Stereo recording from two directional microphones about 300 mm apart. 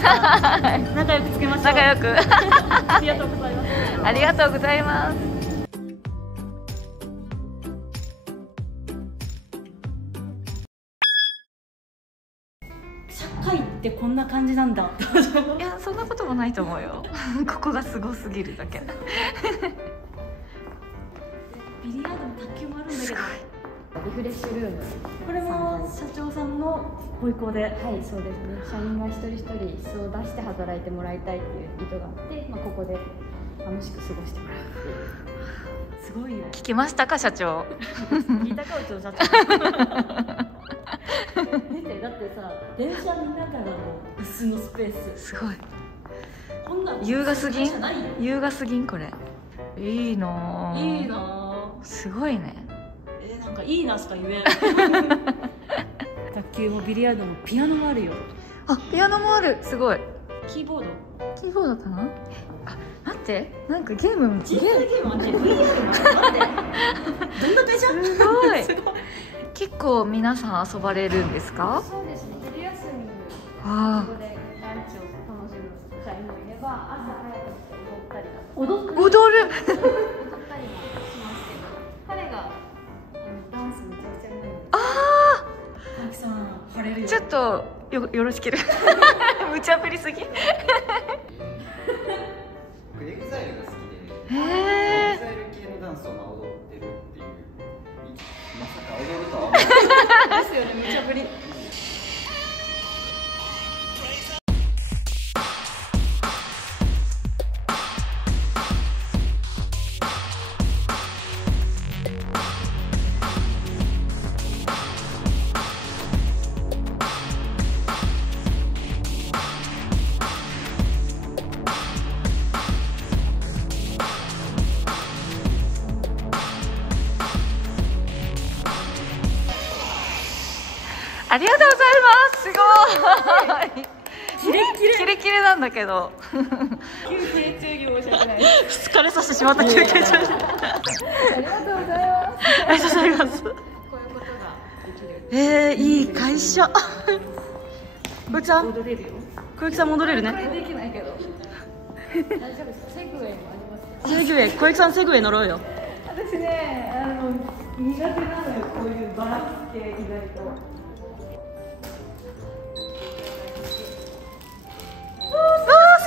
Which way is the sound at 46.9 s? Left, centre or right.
Centre.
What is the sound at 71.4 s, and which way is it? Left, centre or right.
A woman's voice, centre.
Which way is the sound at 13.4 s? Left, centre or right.
Centre.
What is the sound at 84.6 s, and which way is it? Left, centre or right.
Music, centre.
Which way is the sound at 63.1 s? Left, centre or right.
Centre.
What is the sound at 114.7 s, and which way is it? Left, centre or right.
Music, centre.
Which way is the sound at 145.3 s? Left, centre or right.
Centre.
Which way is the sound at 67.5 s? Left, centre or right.
Right.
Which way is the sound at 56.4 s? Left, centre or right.
Right.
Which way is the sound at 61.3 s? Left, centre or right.
Centre.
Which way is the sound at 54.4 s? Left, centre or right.
Centre.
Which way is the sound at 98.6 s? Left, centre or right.
Centre.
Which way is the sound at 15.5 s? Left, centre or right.
Centre.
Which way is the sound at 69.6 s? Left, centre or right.
Centre.